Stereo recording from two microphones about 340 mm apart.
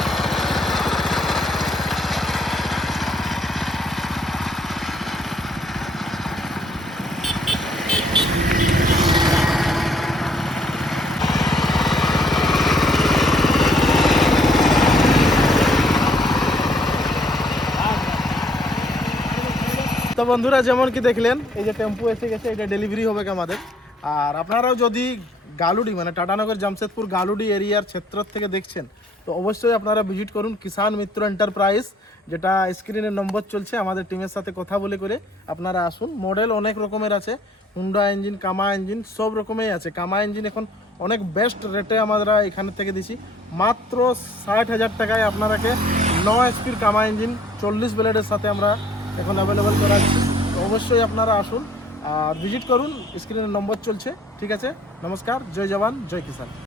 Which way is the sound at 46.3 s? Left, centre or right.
Centre.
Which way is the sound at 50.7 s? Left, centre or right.
Centre.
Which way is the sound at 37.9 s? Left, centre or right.
Centre.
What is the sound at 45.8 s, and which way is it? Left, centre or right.
Vehicle, right.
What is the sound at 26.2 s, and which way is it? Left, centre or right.
Speech, centre.